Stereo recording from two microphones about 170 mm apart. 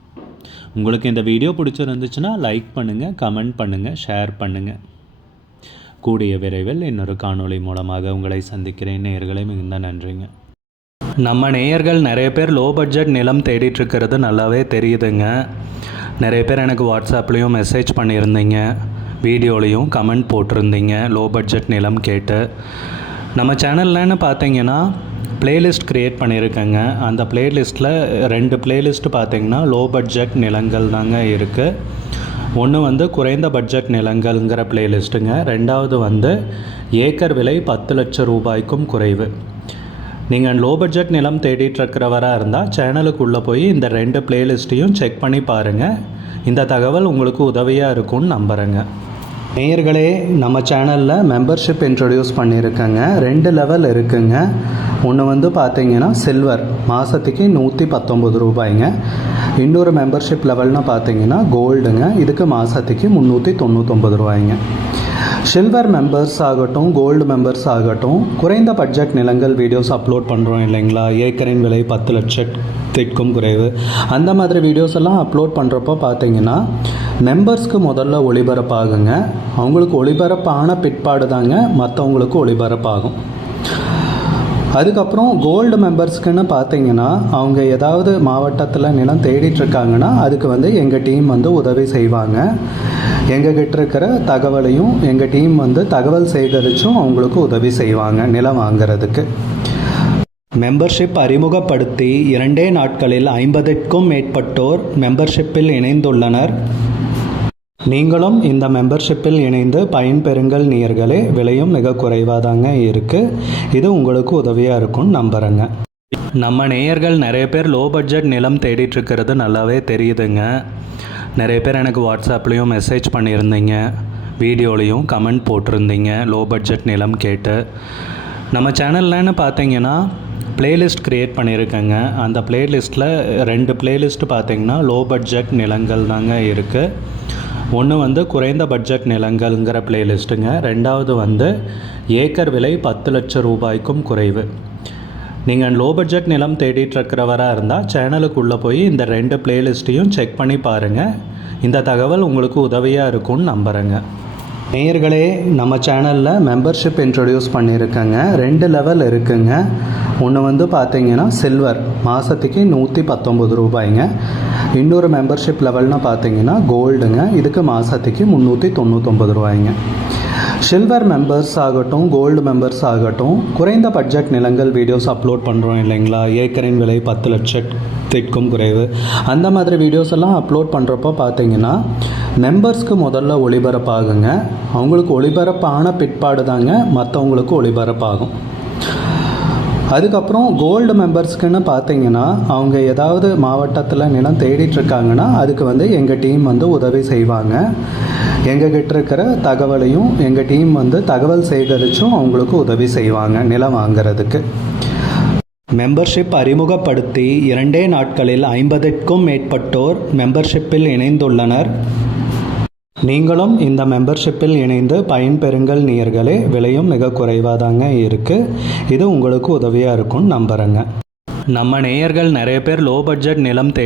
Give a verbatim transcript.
உங்களுக்கு இந்த வீடியோ பிடிச்சிருந்துச்சுன்னா லைக் பண்ணுங்கள், கமெண்ட் பண்ணுங்கள், ஷேர் பண்ணுங்கள். கூடிய விரைவில் இன்னொரு காணொளி மூலமாக உங்களை சந்திக்கிறேன். நேயர்களே, மிகுந்த நன்றிங்க. நம்ம நேயர்கள் நிறைய பேர் லோ பட்ஜெட் நிலம் தேடிட்டுருக்கிறது நல்லாவே தெரியுதுங்க. நிறைய பேர் எனக்கு வாட்ஸ்அப்லேயும் மெசேஜ் பண்ணியிருந்தீங்க, வீடியோலையும் கமெண்ட் போட்டிருந்தீங்க லோ பட்ஜெட் நிலம் கேட்டு. நம்ம சேனல்லன்னு பார்த்தீங்கன்னா ப்ளேலிஸ்ட் க்ரியேட் பண்ணியிருக்கேங்க. அந்த ப்ளேலிஸ்ட்டில் ரெண்டு ப்ளேலிஸ்ட்டு பார்த்திங்கன்னா லோ பட்ஜெட் நிலங்கள் தாங்க இருக்குது. ஒன்று வந்து குறைந்த பட்ஜெட் நிலங்கள்ங்கிற ப்ளேலிஸ்ட்டுங்க. ரெண்டாவது வந்து ஏக்கர் விலை பத்து லட்சம் ரூபாய்க்கும் குறைவு. நீங்கள் லோ பட்ஜெட் நிலம் தேடிட்டுருக்கிறவராக இருந்தால் சேனலுக்குள்ளே போய் இந்த ரெண்டு ப்ளேலிஸ்ட்டையும் செக் பண்ணி பாருங்கள். இந்த தகவல் உங்களுக்கு உதவியாக இருக்கும்னு நம்புகிறேங்க. நேயர்களே, நம்ம சேனலில் மெம்பர்ஷிப் இன்ட்ரடியூஸ் பண்ணியிருக்கேங்க. ரெண்டு லெவல் இருக்குங்க. ஒன்று வந்து பார்த்திங்கன்னா சில்வர், மாதத்துக்கு நூற்றி பத்தொம்பது ரூபாய்ங்க. இன்னொரு மெம்பர்ஷிப் லெவல்னு பார்த்திங்கன்னா கோல்டுங்க. இதுக்கு மாதத்துக்கு முந்நூற்றி தொண்ணூற்றொம்பது ரூபாய்ங்க. சில்வர் மெம்பர்ஸ் ஆகட்டும், கோல்டு மெம்பர்ஸ் ஆகட்டும், குறைந்த பட்ஜெட் நிலங்கள் வீடியோஸ் அப்லோட் பண்ணுறோம் இல்லைங்களா, ஏக்கரின் விலை பத்து லட்சத்திற்கும் குறைவு, அந்த மாதிரி வீடியோஸ் எல்லாம் அப்லோட் பண்ணுறப்போ பார்த்தீங்கன்னா மெம்பர்ஸ்க்கு முதல்ல ஒளிபரப்பாகுங்க. அவங்களுக்கு ஒளிபரப்பான பிற்பாடு தாங்க மற்றவங்களுக்கு ஒளிபரப்பாகும். அதுக்கப்புறம் கோல்டு மெம்பர்ஸ்க்குன்னு பார்த்தீங்கன்னா அவங்க ஏதாவது மாவட்டத்தில் நிலம் தேடிட்டுருக்காங்கன்னா அதுக்கு வந்து எங்கள் டீம் வந்து உதவி செய்வாங்க. எங்ககிட்ட இருக்கிற தகவலையும் எங்கள் டீம் வந்து தகவல் சேகரித்தும் அவங்களுக்கு உதவி செய்வாங்க நிலம் வாங்கிறதுக்கு. மெம்பர்ஷிப் அறிமுகப்படுத்தி இரண்டே நாட்களில் ஐம்பதுக்கும் மேற்பட்டோர் மெம்பர்ஷிப்பில் இணைந்துள்ளனர். நீங்களும் இந்த மெம்பர்ஷிப்பில் இணைந்து பயன்பெறுங்கள் நேயர்களே. விலையும் மிக குறைவாக தாங்க இருக்குது. இது உங்களுக்கு உதவியாக இருக்கும்னு நம்புகிறேங்க. நம்ம நேயர்கள் நிறைய பேர் லோ பட்ஜெட் நிலம் தேடிட்டுருக்கிறது நல்லாவே தெரியுதுங்க. நிறைய பேர் எனக்கு வாட்ஸ்அப்லேயும் மெசேஜ் பண்ணியிருந்தீங்க, வீடியோலையும் கமெண்ட் போட்டிருந்தீங்க லோ பட்ஜெட் நிலம் கேட்டு. நம்ம சேனல்லன்னு பார்த்தீங்கன்னா ப்ளேலிஸ்ட் க்ரியேட் பண்ணியிருக்கேங்க. அந்த ப்ளேலிஸ்ட்டில் ரெண்டு ப்ளேலிஸ்ட்டு பார்த்திங்கன்னா லோ பட்ஜெட் நிலங்கள் தாங்க இருக்குது. ஒன்று வந்து குறைந்த பட்ஜெட் நிலங்கள்ங்கிற ப்ளேலிஸ்ட்டுங்க. ரெண்டாவது வந்து ஏக்கர் விலை பத்து லட்சம் ரூபாய்க்கும் குறைவு. நீங்கள் லோ பட்ஜெட் நிலம் தேடிட்டுருக்கிறவராக இருந்தால் சேனலுக்குள்ளே போய் இந்த ரெண்டு ப்ளேலிஸ்ட்டையும் செக் பண்ணி பாருங்கள். இந்த தகவல் உங்களுக்கு உதவியாக இருக்கும்னு நம்புகிறேங்க. நேயர்களே, நம்ம சேனலில் மெம்பர்ஷிப் இன்ட்ரடியூஸ் பண்ணியிருக்கேங்க. ரெண்டு லெவல் இருக்குங்க. ஒன்று வந்து பார்த்திங்கன்னா சில்வர், மாதத்துக்கு நூற்றி பத்தொம்பது ரூபாய்ங்க. இன்னொரு மெம்பர்ஷிப் லெவல்னு பார்த்திங்கன்னா கோல்டுங்க. இதுக்கு மாதத்துக்கு முந்நூற்றி தொண்ணூற்றொம்பது ரூபாய்ங்க. சில்வர் மெம்பர்ஸ் ஆகட்டும், கோல்டு மெம்பர்ஸ் ஆகட்டும், குறைந்த பட்ஜெட் நிலங்கள் வீடியோஸ் அப்லோட் பண்ணுறோம் இல்லைங்களா, ஏக்கரின் விலை பத்து லட்சத்திற்கும் குறைவு, அந்த மாதிரி வீடியோஸ் எல்லாம் அப்லோட் பண்ணுறப்போ பார்த்தீங்கன்னா மெம்பர்ஸ்க்கு முதல்ல ஒளிபரப்பாகுங்க. அவங்களுக்கு ஒளிபரப்பான பிற்பாடு தாங்க மற்றவங்களுக்கு ஒளிபரப்பாகும். அதுக்கப்புறம் கோல்டு மெம்பர்ஸ்க்குன்னு பார்த்தீங்கன்னா அவங்க ஏதாவது மாவட்டத்தில் நிலம் தேடிட்டுருக்காங்கன்னா அதுக்கு வந்து எங்கள் டீம் வந்து உதவி செய்வாங்க. எங்ககிட்ட இருக்கிற தகவலையும் எங்கள் டீம் வந்து தகவல் சேகரித்தும் அவங்களுக்கு உதவி செய்வாங்க நிலம் வாங்கிறதுக்கு. மெம்பர்ஷிப் அறிமுகப்படுத்தி இரண்டே நாட்களில் ஐம்பதுக்கும் மேற்பட்டோர் மெம்பர்ஷிப்பில் இணைந்துள்ளனர். நீங்களும் இந்த மெம்பர்ஷிப்பில் இணைந்து பயன்பெறுங்கள் நேயர்களே. விலையும் மிக குறைவாக தாங்க இருக்குது. இது உங்களுக்கு உதவியாக இருக்கும்னு நம்புகிறேங்க. நம்ம நேயர்கள் நிறைய பேர் லோ பட்ஜெட் நிலம்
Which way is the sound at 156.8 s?
20° right (ahead or behind).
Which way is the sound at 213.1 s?
40° right (ahead or behind).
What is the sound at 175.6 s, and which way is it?
A man's voice, 35° right (ahead or behind).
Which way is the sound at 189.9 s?
25° right (ahead or behind).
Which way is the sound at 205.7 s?
50° right (ahead or behind).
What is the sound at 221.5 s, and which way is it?
A man's voice, 55° right (ahead or behind).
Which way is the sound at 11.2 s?
55° right (ahead or behind).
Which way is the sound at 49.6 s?
45° right (ahead or behind).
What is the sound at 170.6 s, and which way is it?
A man's voice, 20° right (ahead or behind).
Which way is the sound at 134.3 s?
50° right (ahead or behind).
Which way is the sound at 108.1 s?
35° right (ahead or behind).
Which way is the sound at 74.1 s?
25° right (ahead or behind).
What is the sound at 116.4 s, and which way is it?
A man's voice, 55° right (ahead or behind).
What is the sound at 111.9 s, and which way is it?
Speech, 35° right (ahead or behind).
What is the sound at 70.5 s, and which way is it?
A man's voice, 40° right (ahead or behind).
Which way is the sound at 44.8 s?
40° right (ahead or behind).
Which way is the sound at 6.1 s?
35° right (ahead or behind).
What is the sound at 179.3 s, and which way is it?
Speech, 25° right (ahead or behind).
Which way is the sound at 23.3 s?
60° right (ahead or behind).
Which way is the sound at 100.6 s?
50° right (ahead or behind).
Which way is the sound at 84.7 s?
25° right (ahead or behind).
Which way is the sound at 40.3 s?
40° right (ahead or behind).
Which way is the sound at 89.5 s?
20° right (ahead or behind).